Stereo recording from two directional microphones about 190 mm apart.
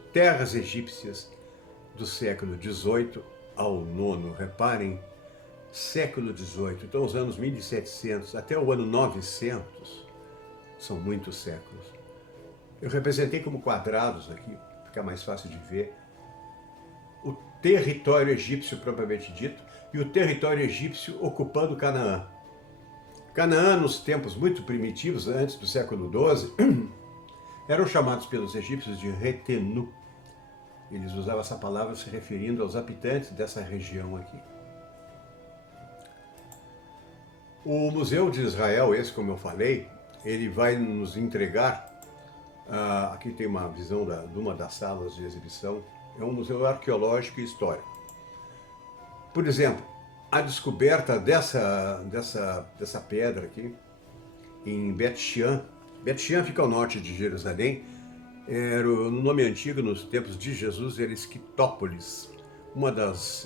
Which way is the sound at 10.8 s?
60° left (ahead or behind).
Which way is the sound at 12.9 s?
60° left (ahead or behind).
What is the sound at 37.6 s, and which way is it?
Speech, 60° left (ahead or behind).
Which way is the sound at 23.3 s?
60° left (ahead or behind).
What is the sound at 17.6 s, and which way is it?
Speech, 55° left (ahead or behind).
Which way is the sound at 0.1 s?
60° left (ahead or behind).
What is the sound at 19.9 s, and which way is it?
Speech, 60° left (ahead or behind).